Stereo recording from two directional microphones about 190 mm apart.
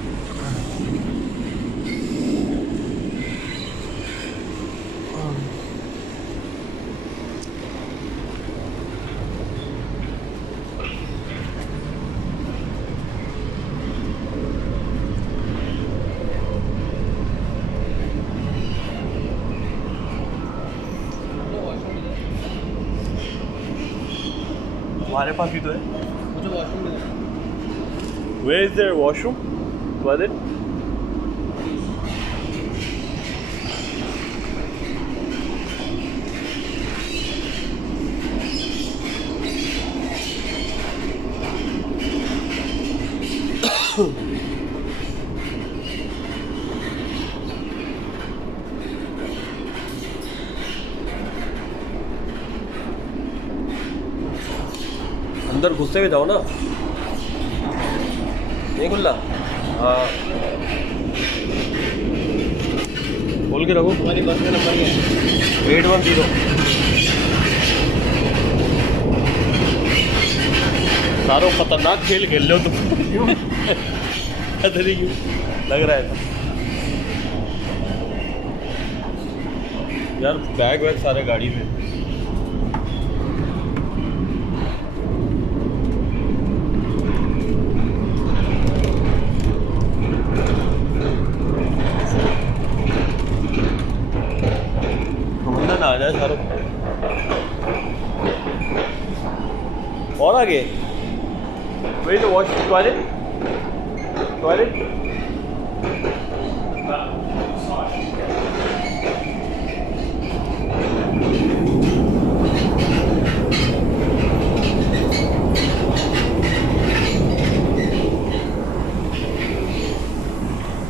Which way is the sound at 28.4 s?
Centre (ahead or behind).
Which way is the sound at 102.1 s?
20° left (ahead or behind).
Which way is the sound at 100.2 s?
40° left (ahead or behind).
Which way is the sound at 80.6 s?
40° left (ahead or behind).